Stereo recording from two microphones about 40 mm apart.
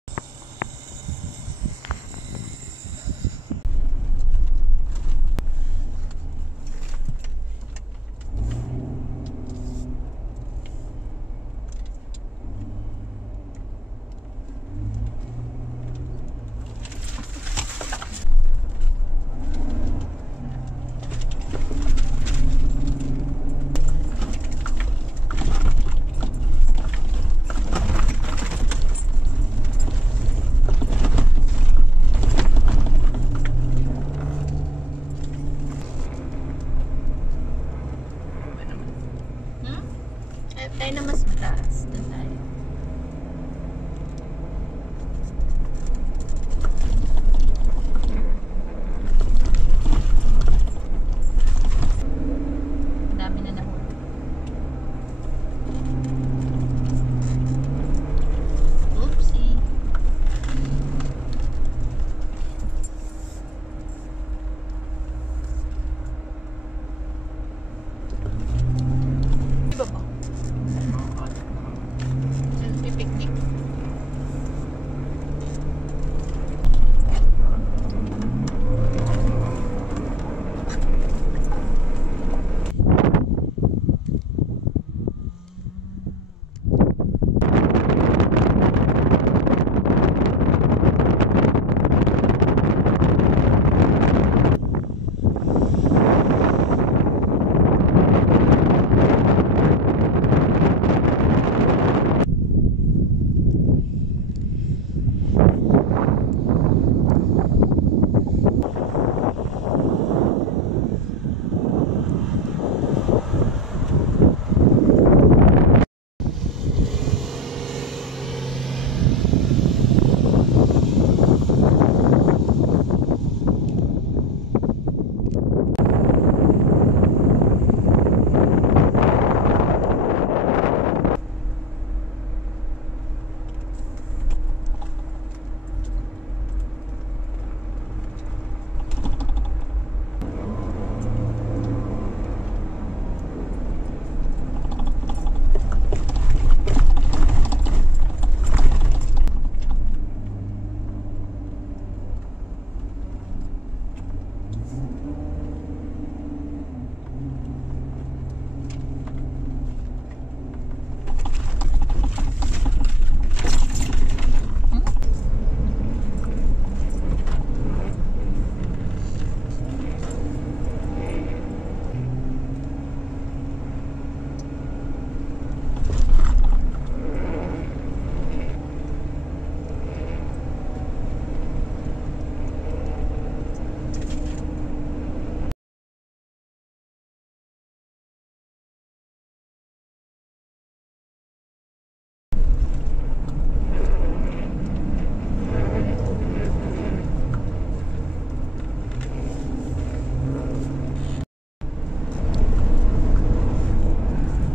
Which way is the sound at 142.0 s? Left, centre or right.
Centre.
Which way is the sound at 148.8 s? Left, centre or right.
Left.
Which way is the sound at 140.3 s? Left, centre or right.
Centre.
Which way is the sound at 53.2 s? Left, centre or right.
Left.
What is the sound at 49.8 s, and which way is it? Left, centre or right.
Clip-clop, centre.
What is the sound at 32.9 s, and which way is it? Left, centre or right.
Clip-clop, left.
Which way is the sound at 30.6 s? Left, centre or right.
Centre.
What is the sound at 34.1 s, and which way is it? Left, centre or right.
Vehicle, centre.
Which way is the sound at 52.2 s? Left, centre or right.
Centre.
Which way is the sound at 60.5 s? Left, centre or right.
Centre.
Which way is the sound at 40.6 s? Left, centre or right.
Centre.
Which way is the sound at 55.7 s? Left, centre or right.
Left.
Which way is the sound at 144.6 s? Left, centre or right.
Left.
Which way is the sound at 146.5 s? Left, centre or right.
Right.